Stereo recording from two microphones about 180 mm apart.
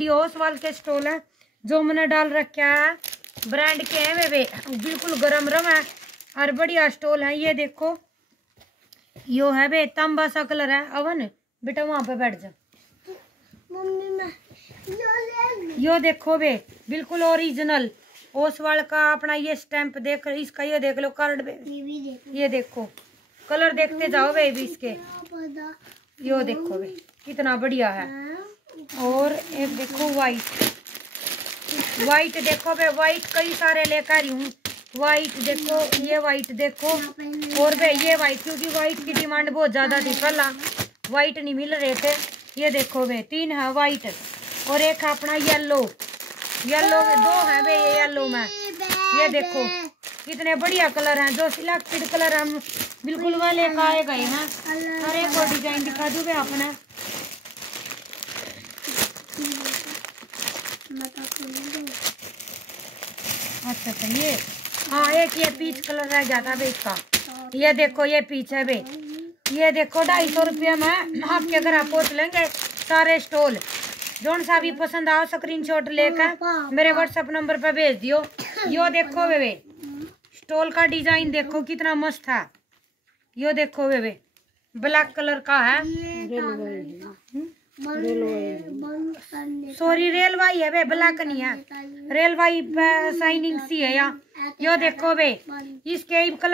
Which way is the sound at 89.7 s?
5° right (ahead or behind).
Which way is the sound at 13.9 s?
60° right (ahead or behind).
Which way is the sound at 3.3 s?
10° right (ahead or behind).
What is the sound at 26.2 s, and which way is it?
Speech, 5° right (ahead or behind).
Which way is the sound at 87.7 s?
60° right (ahead or behind).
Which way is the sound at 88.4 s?
60° right (ahead or behind).